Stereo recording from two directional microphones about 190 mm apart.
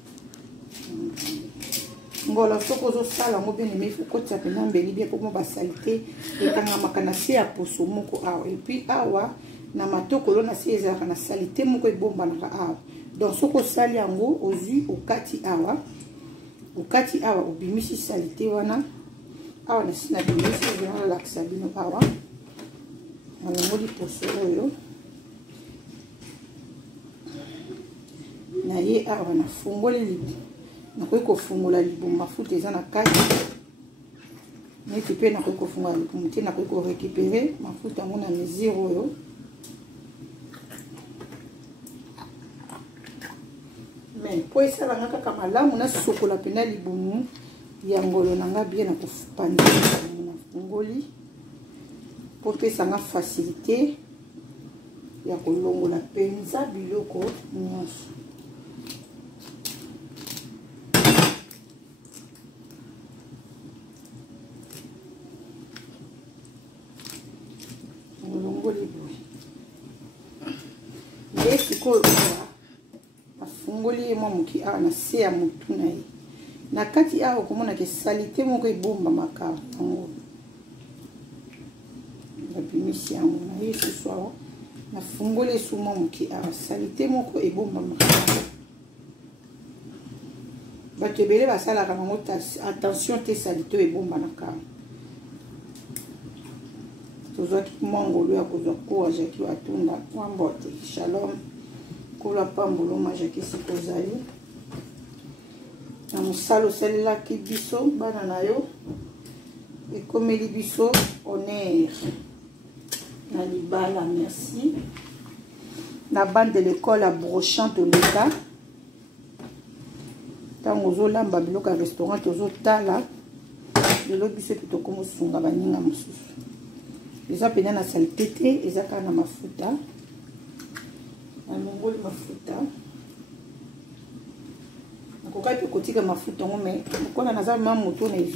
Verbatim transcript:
ngolo soko zo sala ngo bien mais il faut kotia pena mbeli bien pour mo ba salité et kanga makana se ya poso moko awa et puis awa na matoko na se ezaka na salité moko ebomba na awa donc soko sali yango ozu okati awa okati awa obimisi salité wana awa na sina bimisi zana la ksabino awa na ngoli poso oyo na ye awa na fungole libu na ko fungola libu mafuta eza na kati neti pe na ko fungola libu muti na ko récupérer mafuta ngona mesure oyo mais po esa la ngaka kama lamu na sokola pena libu ya ngolo nanga bien na ko panda na fungoli po pesa nga facilité ya ko longola penza biloko nyonso. Afungoli mo muki a na se ya mutu na ye na kati a okomona ke salité moko ebomba makala ngo la bimisi yango na ye ce soir na fungoli sumo muki a salité moko ebomba makala bato ebele basala ka ngo attention te salité ebomba na ka tozo ki mongolo ya kozo courage ki watunda wambote shalom kula pambolo majaki sikozali na musalo selela ki biso bana na yo e komeli biso honneur na libala merci na bande de l'école à brochant to leka tango zo lamba biloko ya restaurant tozo tala lelo biso ki tokomo sunga baninga mosusu eza pena na salité te eza kana mafuta na mongoli mafuta nakokai pe kotika mafuta ngome kona naza mama moto na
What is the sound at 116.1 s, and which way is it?
Speech, 15° right (ahead or behind).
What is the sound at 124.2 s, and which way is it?
Speech, 15° right (ahead or behind).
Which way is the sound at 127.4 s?
30° right (ahead or behind).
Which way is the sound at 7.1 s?
40° right (ahead or behind).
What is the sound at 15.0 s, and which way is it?
A woman's voice, 40° right (ahead or behind).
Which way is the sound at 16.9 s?
35° right (ahead or behind).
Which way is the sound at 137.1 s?
25° right (ahead or behind).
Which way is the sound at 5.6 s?
35° right (ahead or behind).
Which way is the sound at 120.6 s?
20° right (ahead or behind).